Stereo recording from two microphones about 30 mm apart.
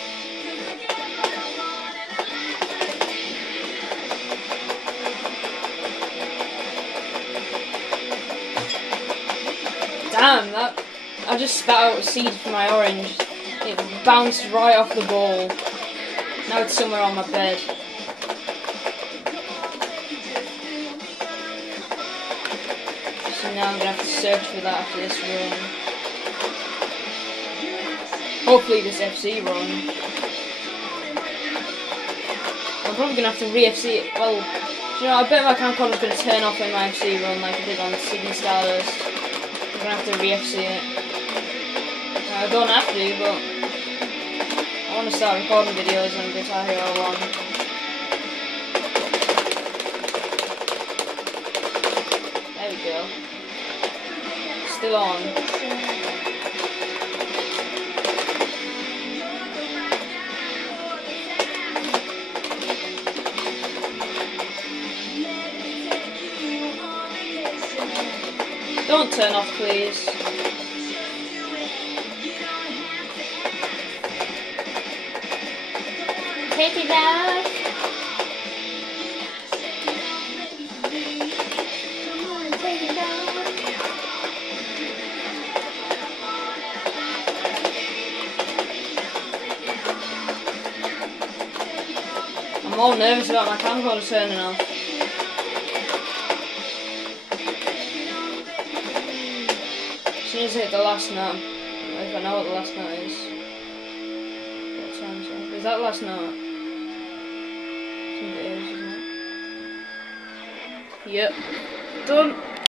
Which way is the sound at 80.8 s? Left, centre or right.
Centre.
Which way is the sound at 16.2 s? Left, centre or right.
Centre.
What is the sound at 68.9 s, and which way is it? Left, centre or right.
Speech, right.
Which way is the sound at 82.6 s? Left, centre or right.
Centre.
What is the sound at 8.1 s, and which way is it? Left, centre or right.
Music, centre.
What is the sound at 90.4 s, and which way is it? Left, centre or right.
Music, centre.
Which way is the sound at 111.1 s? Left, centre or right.
Right.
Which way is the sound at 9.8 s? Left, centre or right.
Centre.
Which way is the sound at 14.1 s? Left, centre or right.
Centre.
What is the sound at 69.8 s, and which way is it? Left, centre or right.
Speech, centre.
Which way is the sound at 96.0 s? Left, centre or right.
Centre.